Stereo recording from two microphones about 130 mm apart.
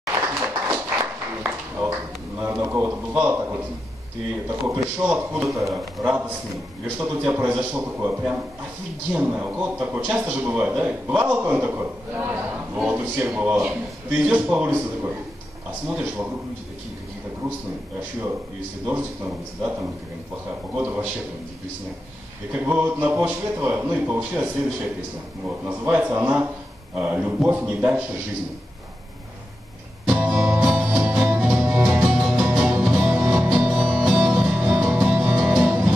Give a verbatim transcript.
Вот, наверное, у кого-то бывало так вот, ты такой пришел откуда-то радостный, или что-то у тебя произошло такое прям офигенное. У кого-то такое часто же бывает, да? Бывало у кого-то такое? Да. Вот у всех бывало. Ты идешь по улице такой, а смотришь, вокруг люди такие какие-то грустные, а еще если дождик на улице, да, там какая-нибудь плохая погода, вообще там депрессняк. И как бы вот на почве этого, ну и получилась следующая песня. Вот, называется она «Любовь не дальше жизни».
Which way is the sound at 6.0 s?
10° right (ahead or behind).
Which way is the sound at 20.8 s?
15° right (ahead or behind).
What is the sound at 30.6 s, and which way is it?
Music, 10° right (ahead or behind).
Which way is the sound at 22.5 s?
10° right (ahead or behind).